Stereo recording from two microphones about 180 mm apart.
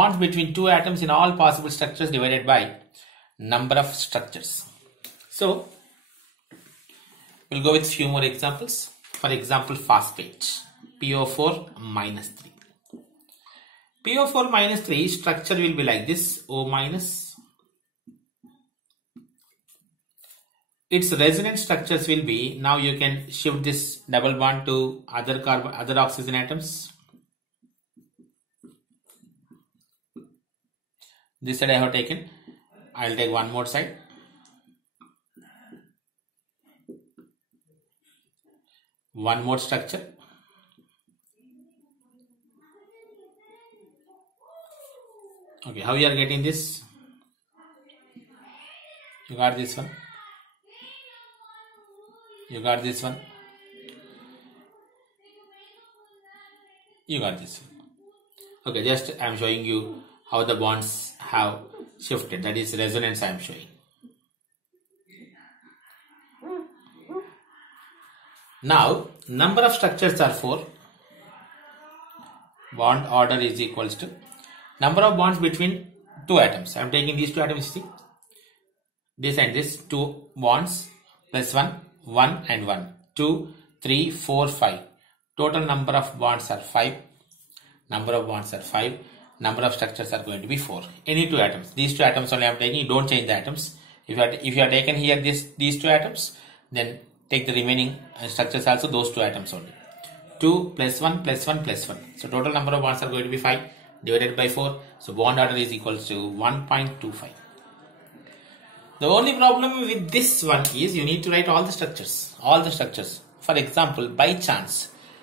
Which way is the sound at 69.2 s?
35° right (ahead or behind).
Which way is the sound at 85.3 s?
25° right (ahead or behind).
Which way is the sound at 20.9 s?
30° right (ahead or behind).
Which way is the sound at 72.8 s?
30° right (ahead or behind).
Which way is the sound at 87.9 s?
35° right (ahead or behind).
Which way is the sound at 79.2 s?
30° right (ahead or behind).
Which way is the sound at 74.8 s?
25° right (ahead or behind).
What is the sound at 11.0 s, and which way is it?
Speech, 25° right (ahead or behind).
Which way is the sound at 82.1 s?
30° right (ahead or behind).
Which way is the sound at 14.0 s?
30° right (ahead or behind).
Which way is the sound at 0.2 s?
30° right (ahead or behind).